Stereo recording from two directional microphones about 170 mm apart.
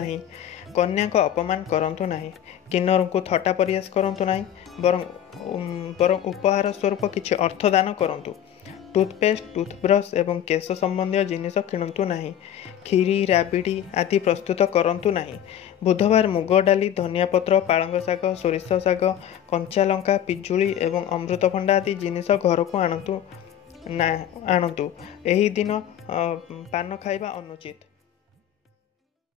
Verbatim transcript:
नहीं। कन्या को अपमान करंतु नहीं, किन्नर को थट्टा परिहास करंतु नहीं, बरं बरं उपहार स्वरूप किछि अर्थ दान करंतु। टूथपेस्ट, टूथब्रश एवं केश संबंधी जिनिस किणतु नहीं। खीरी, राबिड़ी आदि प्रस्तुत करंतु नहीं। बुधवार मुग डाली, धनिया पत्र, पालंग शाग, सोरिष शाग, कंचा लंका, पिजुली एवं अमृतभंडा आदि जिनिस घर को आणतु ना आणतु। एही दिन पान खाइबा अनुचित।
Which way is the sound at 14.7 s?
35° left (ahead or behind).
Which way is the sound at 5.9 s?
40° left (ahead or behind).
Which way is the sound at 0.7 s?
40° left (ahead or behind).